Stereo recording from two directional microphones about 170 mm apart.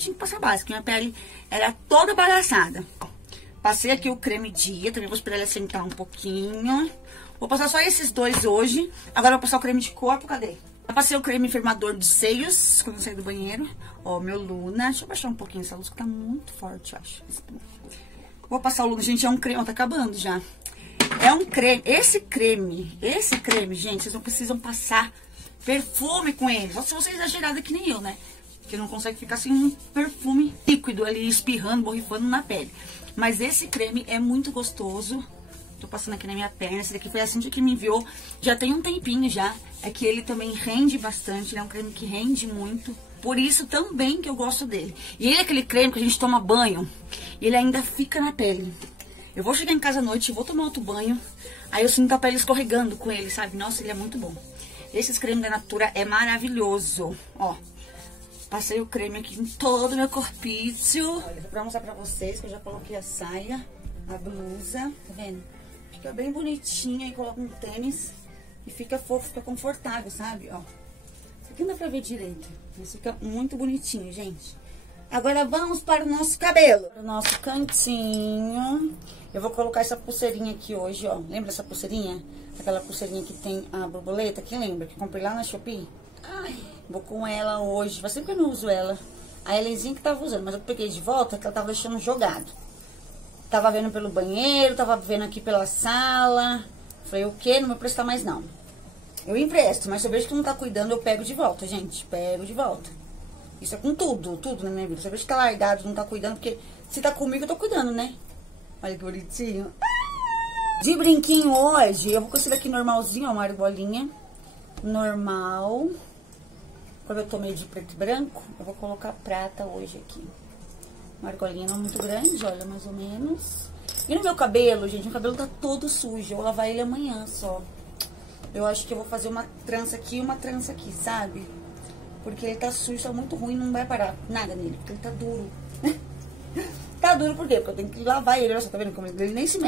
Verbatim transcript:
Tinha que passar base, porque minha pele era toda bagaçada. Passei aqui o creme dia, também vou esperar ele assentar um pouquinho. Vou passar só esses dois hoje. Agora eu vou passar o creme de corpo, cadê? Eu passei o creme firmador dos seios, quando eu saí do banheiro. Ó, meu Luna. Deixa eu baixar um pouquinho essa luz, que tá muito forte, eu acho. Vou passar o Luna, gente, é um creme, ó, tá acabando já. É um creme, esse creme, esse creme, gente, vocês não precisam passar perfume com ele. Só se você é exagerada que nem eu, né? Que não consegue ficar sem um perfume líquido ali, espirrando, borrifando na pele. Mas esse creme é muito gostoso. Tô passando aqui na minha perna. Esse daqui foi a Cintia que me enviou. Já tem um tempinho já. É que ele também rende bastante. Ele é um creme que rende muito. Por isso também que eu gosto dele. E ele é aquele creme que a gente toma banho. E ele ainda fica na pele. Eu vou chegar em casa à noite, vou tomar outro banho. Aí eu sinto a pele escorregando com ele, sabe? Nossa, ele é muito bom. Esse creme da Natura é maravilhoso. Ó. Passei o creme aqui em todo o meu corpício. Olha, pra mostrar pra vocês que eu já coloquei a saia, a blusa, tá vendo? Fica bem bonitinha e coloca um tênis e fica fofo, fica confortável, sabe? Ó, isso aqui não dá pra ver direito, mas fica muito bonitinho, gente. Agora vamos para o nosso cabelo. Para o nosso cantinho. Eu vou colocar essa pulseirinha aqui hoje, ó. Lembra essa pulseirinha? Aquela pulseirinha que tem a borboleta, quem lembra? Que eu comprei lá na Shopee? Ai, vou com ela hoje. Faz tempo que eu não uso ela. A Elezinha que tava usando, mas eu peguei de volta, que ela tava deixando jogado. Tava vendo pelo banheiro, tava vendo aqui pela sala. Falei, o quê? Não vou prestar mais não. Eu empresto, mas se eu vejo que não tá cuidando, eu pego de volta, gente. Pego de volta. Isso é com tudo, tudo na minha vida. Se eu vejo que tá largado, não tá cuidando, porque se tá comigo, eu tô cuidando, né? Olha que bonitinho. De brinquinho hoje, eu vou com esse daqui normalzinho, ó, Mário Bolinha. Normal. Como eu tomei de preto e branco, eu vou colocar prata hoje aqui. Uma argolinha não muito grande, olha, mais ou menos. E no meu cabelo, gente, meu cabelo tá todo sujo. Eu vou lavar ele amanhã só. Eu acho que eu vou fazer uma trança aqui e uma trança aqui, sabe? Porque ele tá sujo, tá muito ruim, não vai parar nada nele, porque ele tá duro. Tá duro por quê? Porque eu tenho que lavar ele, olha só, tá vendo como ele nem se mexe.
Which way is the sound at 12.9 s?
15° right (ahead or behind).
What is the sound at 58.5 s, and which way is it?
Speech, 5° right (ahead or behind).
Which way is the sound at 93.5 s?
5° right (ahead or behind).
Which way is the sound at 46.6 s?
10° right (ahead or behind).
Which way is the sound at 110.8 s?
15° right (ahead or behind).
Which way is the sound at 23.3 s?
10° right (ahead or behind).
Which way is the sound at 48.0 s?
15° right (ahead or behind).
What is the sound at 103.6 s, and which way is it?
Speech, centre (ahead or behind).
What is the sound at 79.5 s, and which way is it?
A woman's voice, 5° right (ahead or behind).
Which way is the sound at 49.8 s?
Centre (ahead or behind).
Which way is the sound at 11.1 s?
10° right (ahead or behind).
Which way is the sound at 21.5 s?
10° right (ahead or behind).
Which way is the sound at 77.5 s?
10° right (ahead or behind).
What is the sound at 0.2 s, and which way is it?
A woman's voice, 5° right (ahead or behind).